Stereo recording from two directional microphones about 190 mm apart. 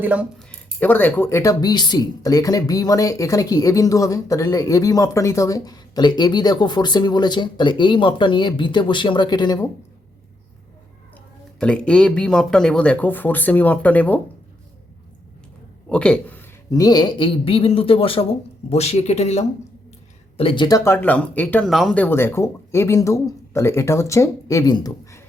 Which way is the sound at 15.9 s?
5° left (ahead or behind).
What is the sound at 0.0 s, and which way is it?
Speech, 5° right (ahead or behind).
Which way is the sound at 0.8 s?
10° left (ahead or behind).